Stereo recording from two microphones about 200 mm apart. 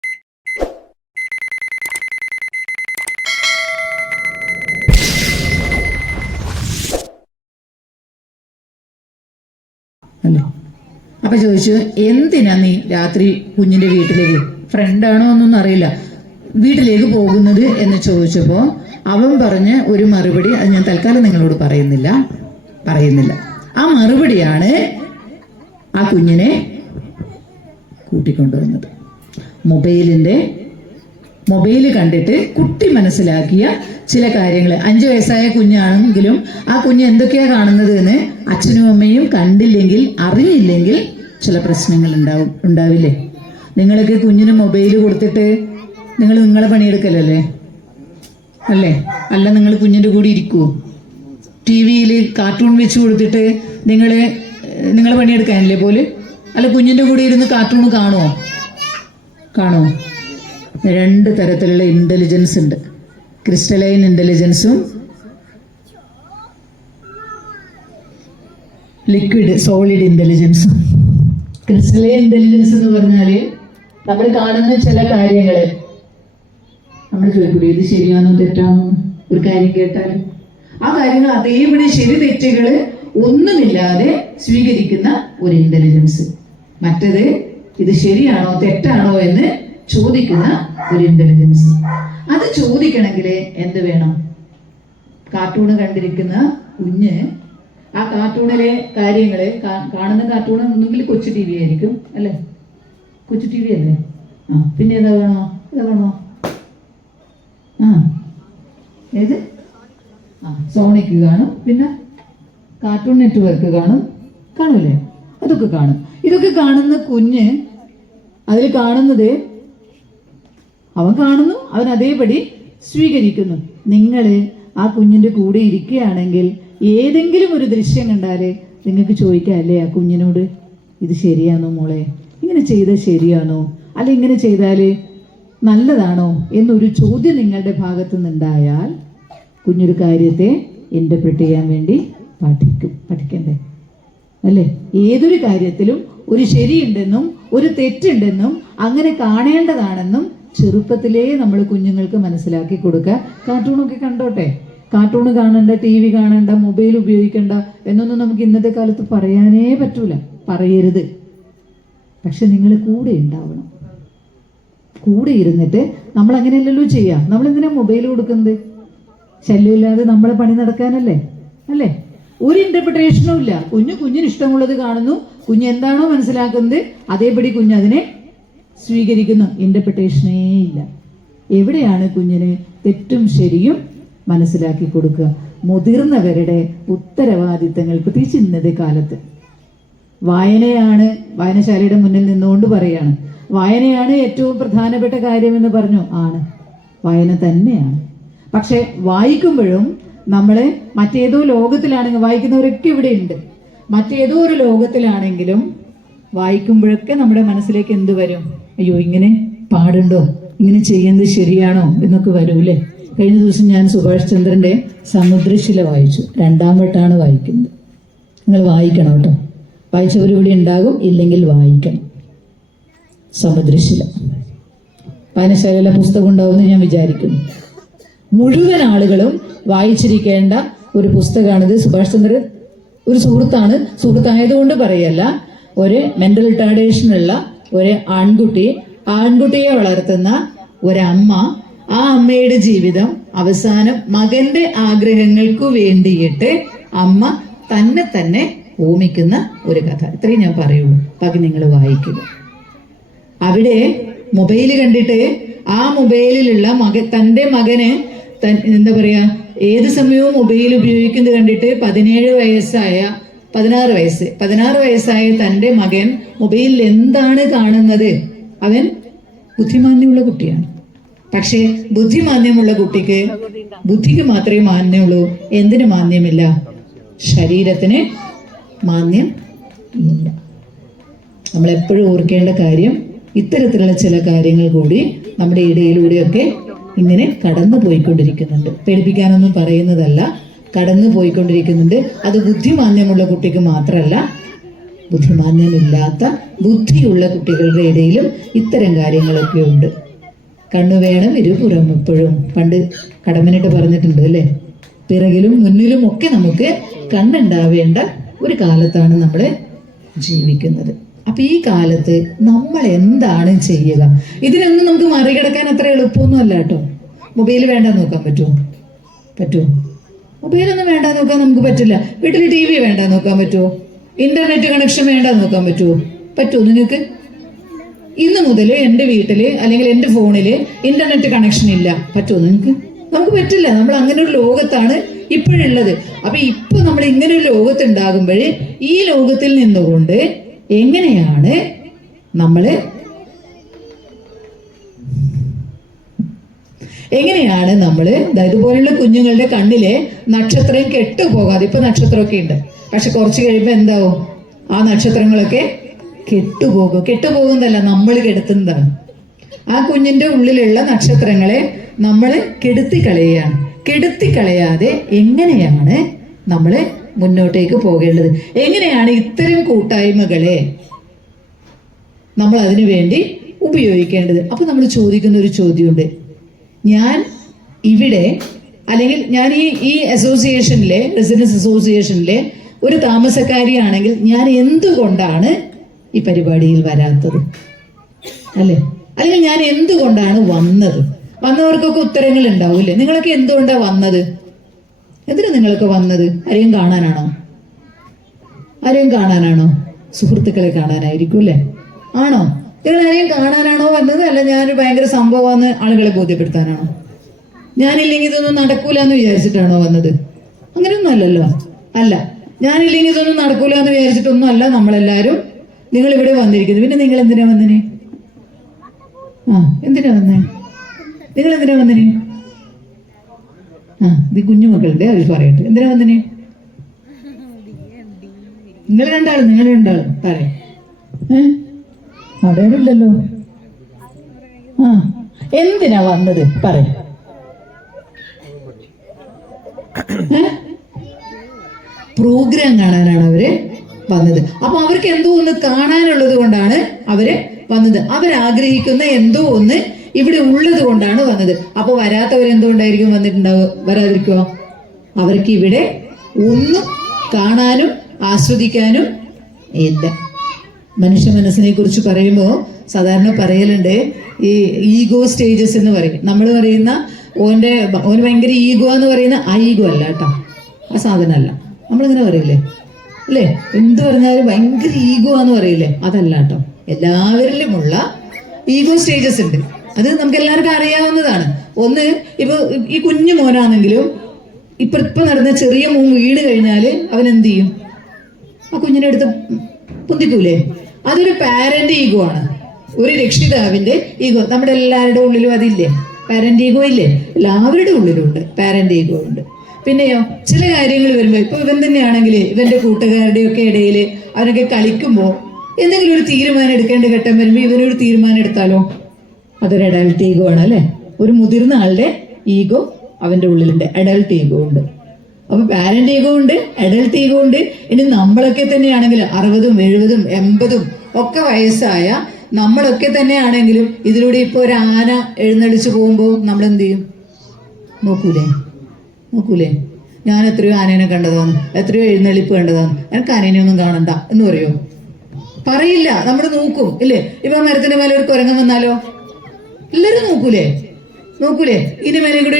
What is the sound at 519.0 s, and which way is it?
Speech, 35° right (ahead or behind).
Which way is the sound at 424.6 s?
35° right (ahead or behind).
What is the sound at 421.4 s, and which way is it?
Speech, 40° right (ahead or behind).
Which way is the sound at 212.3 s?
30° right (ahead or behind).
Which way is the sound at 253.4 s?
40° right (ahead or behind).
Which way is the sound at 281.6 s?
35° right (ahead or behind).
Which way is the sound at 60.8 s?
55° left (ahead or behind).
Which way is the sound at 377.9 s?
35° right (ahead or behind).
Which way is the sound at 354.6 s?
35° right (ahead or behind).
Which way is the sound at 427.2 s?
50° left (ahead or behind).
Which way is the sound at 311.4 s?
35° right (ahead or behind).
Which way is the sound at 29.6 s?
55° left (ahead or behind).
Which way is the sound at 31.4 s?
55° left (ahead or behind).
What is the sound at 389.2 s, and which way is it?
A woman's voice, 35° right (ahead or behind).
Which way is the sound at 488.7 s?
35° right (ahead or behind).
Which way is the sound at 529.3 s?
40° right (ahead or behind).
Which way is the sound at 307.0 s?
35° right (ahead or behind).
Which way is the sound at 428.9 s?
40° right (ahead or behind).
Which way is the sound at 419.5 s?
40° right (ahead or behind).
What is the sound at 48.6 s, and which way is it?
Speech, 55° left (ahead or behind).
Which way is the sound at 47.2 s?
55° left (ahead or behind).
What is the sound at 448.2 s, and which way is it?
Speech, 35° right (ahead or behind).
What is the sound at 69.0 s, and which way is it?
Speech, 45° left (ahead or behind).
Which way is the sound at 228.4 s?
30° right (ahead or behind).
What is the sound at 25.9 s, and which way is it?
A woman's voice, 60° left (ahead or behind).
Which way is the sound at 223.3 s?
30° right (ahead or behind).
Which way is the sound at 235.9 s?
30° right (ahead or behind).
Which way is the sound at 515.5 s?
35° right (ahead or behind).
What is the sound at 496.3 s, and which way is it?
A man's voice, 35° right (ahead or behind).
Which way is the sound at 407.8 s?
35° right (ahead or behind).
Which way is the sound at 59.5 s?
60° left (ahead or behind).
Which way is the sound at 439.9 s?
10° right (ahead or behind).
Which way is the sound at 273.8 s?
35° right (ahead or behind).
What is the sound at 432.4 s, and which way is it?
A woman's voice, 30° right (ahead or behind).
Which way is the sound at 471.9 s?
35° right (ahead or behind).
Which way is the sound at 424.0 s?
35° right (ahead or behind).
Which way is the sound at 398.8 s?
35° right (ahead or behind).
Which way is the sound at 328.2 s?
40° right (ahead or behind).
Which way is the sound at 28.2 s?
55° left (ahead or behind).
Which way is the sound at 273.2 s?
5° left (ahead or behind).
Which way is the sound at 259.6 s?
35° right (ahead or behind).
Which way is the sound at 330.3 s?
40° right (ahead or behind).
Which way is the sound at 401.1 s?
40° right (ahead or behind).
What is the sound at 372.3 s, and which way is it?
A woman's voice, 35° right (ahead or behind).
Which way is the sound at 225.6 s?
30° right (ahead or behind).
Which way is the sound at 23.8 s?
60° left (ahead or behind).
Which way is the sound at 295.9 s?
35° right (ahead or behind).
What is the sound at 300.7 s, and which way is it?
A woman's voice, 35° right (ahead or behind).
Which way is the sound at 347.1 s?
35° right (ahead or behind).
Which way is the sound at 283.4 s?
35° right (ahead or behind).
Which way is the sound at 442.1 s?
35° right (ahead or behind).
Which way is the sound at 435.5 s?
25° right (ahead or behind).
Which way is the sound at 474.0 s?
35° right (ahead or behind).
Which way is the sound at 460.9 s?
35° right (ahead or behind).